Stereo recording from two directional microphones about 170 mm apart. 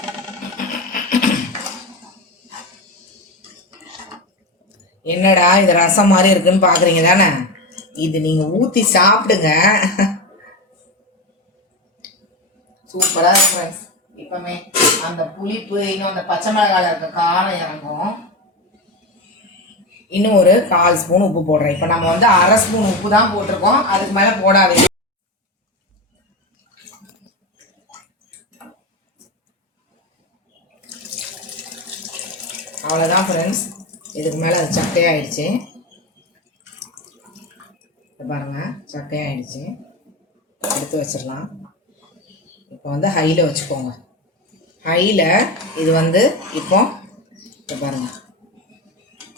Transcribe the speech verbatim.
என்னடா இது ரசம் மாதிரி இருக்குன்னு பாக்குறீங்க தானே? இது நீங்க ஊத்தி சாப்பிடுங்க, சூப்பரா இருக்கும். இப்பமே அந்த புளிப்பு இன்னும் அந்த பச்சை மிளகால இருக்க காரம் இறங்கும். இன்னும் ஒரு கால் ஸ்பூன் உப்பு போடுறேன். இப்ப நம்ம வந்து அரை ஸ்பூன் உப்பு தான் போட்டிருக்கோம், அதுக்கு மேல போடாதீங்க. அவ்வளவுதான் ஃப்ரெண்ட்ஸ், இதுக்கு மேல அது சக்கையாயிடுச்சு பாருங்க, சக்கையாயிடுச்சு. எடுத்து வச்சிடலாம். இப்போ வந்து ஹையில் வச்சுக்கோங்க. ஹையில் இது வந்து இப்போ பாருங்க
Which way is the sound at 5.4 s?
45° left (ahead or behind).